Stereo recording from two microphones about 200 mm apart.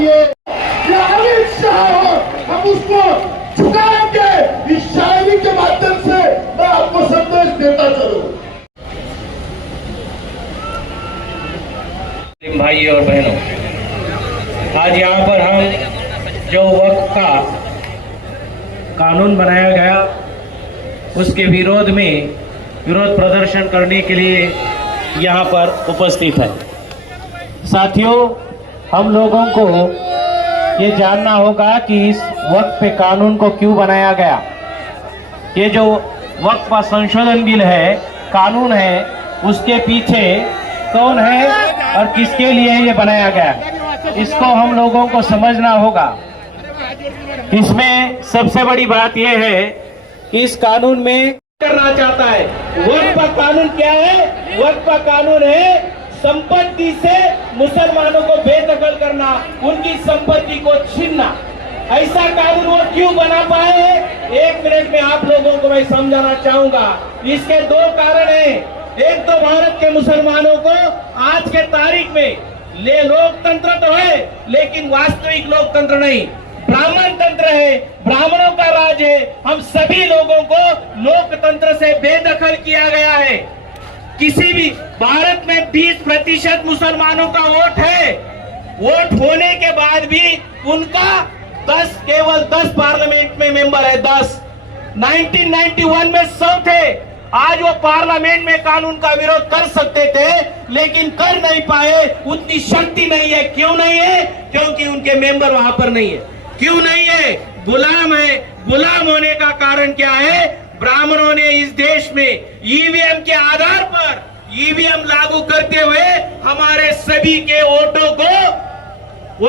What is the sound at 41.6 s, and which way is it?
A man's voice, 45° left (ahead or behind).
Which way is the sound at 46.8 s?
55° left (ahead or behind).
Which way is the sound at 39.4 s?
30° right (ahead or behind).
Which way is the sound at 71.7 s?
65° right (ahead or behind).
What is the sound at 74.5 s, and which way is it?
A man's voice, 60° right (ahead or behind).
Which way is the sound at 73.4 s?
60° right (ahead or behind).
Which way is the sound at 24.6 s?
25° right (ahead or behind).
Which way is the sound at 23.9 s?
50° right (ahead or behind).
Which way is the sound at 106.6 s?
60° right (ahead or behind).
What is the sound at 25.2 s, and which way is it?
A man's voice, 40° right (ahead or behind).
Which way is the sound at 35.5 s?
Centre (ahead or behind).